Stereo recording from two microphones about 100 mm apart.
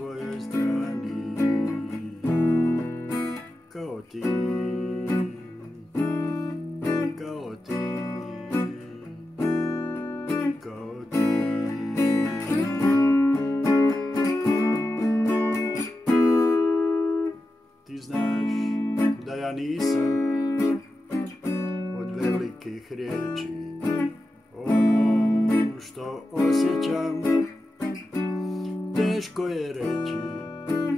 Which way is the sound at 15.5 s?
35° left (ahead or behind).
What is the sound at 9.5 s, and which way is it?
Music, 40° left (ahead or behind).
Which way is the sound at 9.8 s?
25° left (ahead or behind).